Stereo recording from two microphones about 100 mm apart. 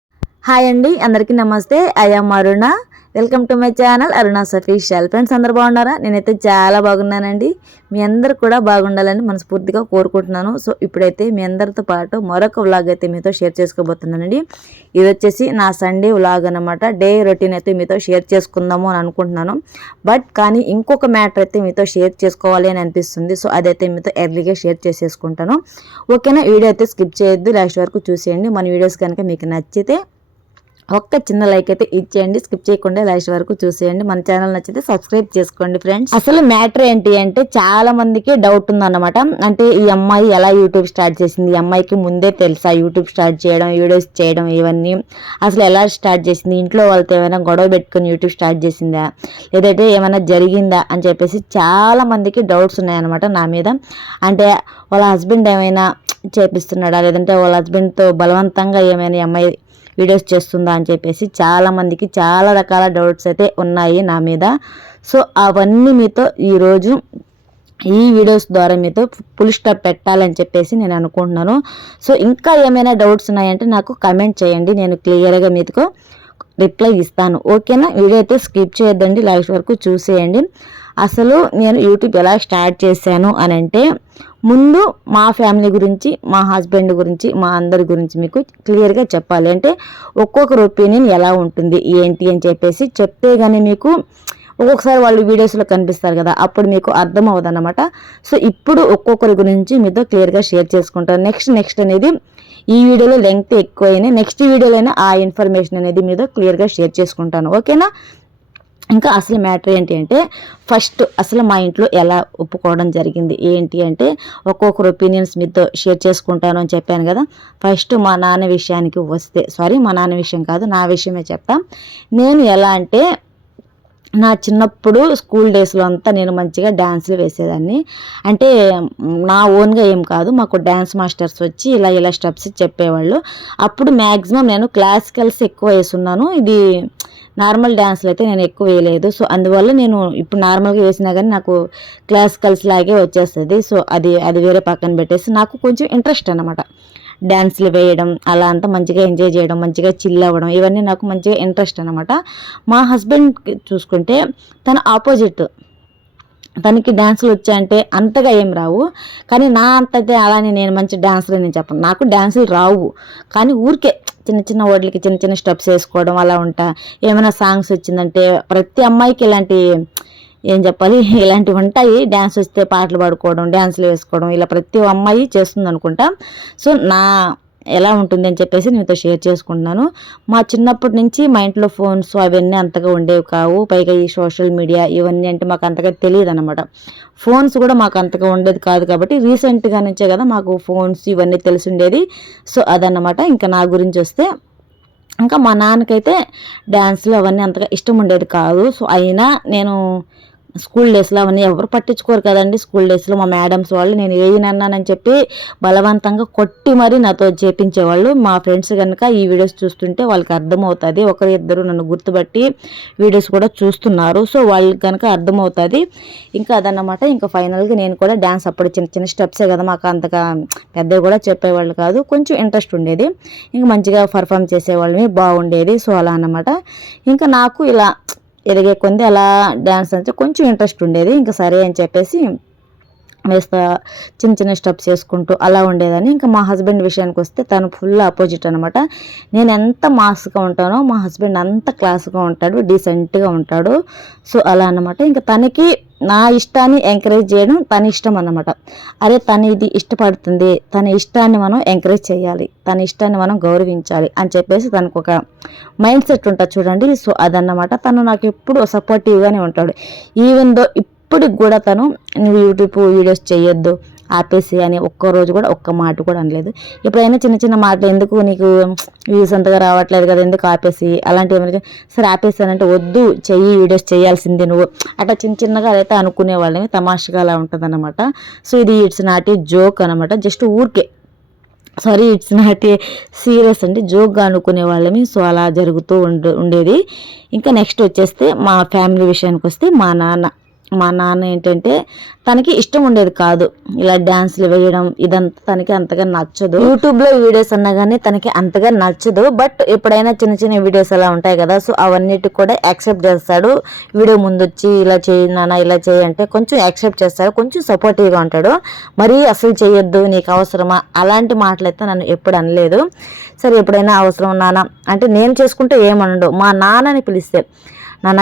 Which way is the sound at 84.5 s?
30° right (ahead or behind).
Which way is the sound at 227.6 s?
40° right (ahead or behind).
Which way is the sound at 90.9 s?
45° right (ahead or behind).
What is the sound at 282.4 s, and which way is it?
Speech, 80° right.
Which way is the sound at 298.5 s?
30° right (ahead or behind).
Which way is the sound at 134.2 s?
40° right (ahead or behind).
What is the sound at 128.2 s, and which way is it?
Speech, 55° right (ahead or behind).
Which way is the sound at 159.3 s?
55° right (ahead or behind).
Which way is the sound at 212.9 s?
65° right (ahead or behind).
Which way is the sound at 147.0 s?
90° right.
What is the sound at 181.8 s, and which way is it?
Speech, 45° right (ahead or behind).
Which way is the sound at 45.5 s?
50° right (ahead or behind).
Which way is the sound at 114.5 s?
35° right (ahead or behind).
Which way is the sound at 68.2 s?
40° right (ahead or behind).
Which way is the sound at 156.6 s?
50° right (ahead or behind).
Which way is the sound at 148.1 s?
60° right (ahead or behind).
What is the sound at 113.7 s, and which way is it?
Speech, 45° right (ahead or behind).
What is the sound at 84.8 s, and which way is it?
Speech, 50° right (ahead or behind).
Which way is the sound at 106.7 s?
40° right (ahead or behind).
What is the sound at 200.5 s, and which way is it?
Speech, 55° right (ahead or behind).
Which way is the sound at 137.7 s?
50° right (ahead or behind).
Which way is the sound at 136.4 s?
45° right (ahead or behind).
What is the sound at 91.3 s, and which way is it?
Speech, 35° right (ahead or behind).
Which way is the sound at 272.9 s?
40° right (ahead or behind).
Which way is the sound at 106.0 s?
25° right (ahead or behind).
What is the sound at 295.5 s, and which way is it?
Speech, 40° right (ahead or behind).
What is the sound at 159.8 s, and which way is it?
Speech, 45° right (ahead or behind).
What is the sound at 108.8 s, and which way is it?
A woman's voice, 50° right (ahead or behind).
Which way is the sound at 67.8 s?
50° right (ahead or behind).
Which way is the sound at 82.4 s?
70° right (ahead or behind).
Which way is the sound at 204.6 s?
45° right (ahead or behind).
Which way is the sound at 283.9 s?
40° right (ahead or behind).